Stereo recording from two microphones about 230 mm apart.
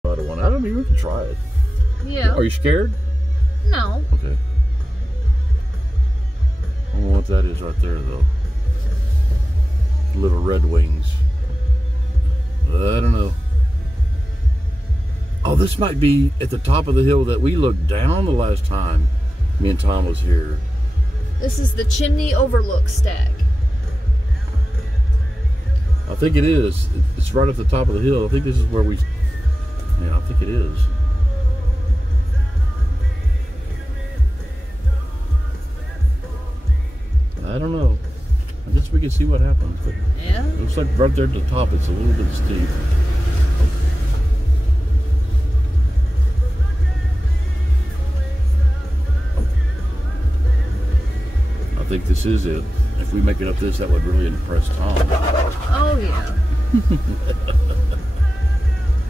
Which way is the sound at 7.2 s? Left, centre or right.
Right.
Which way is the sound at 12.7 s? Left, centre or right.
Right.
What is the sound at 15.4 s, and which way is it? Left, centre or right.
Speech, right.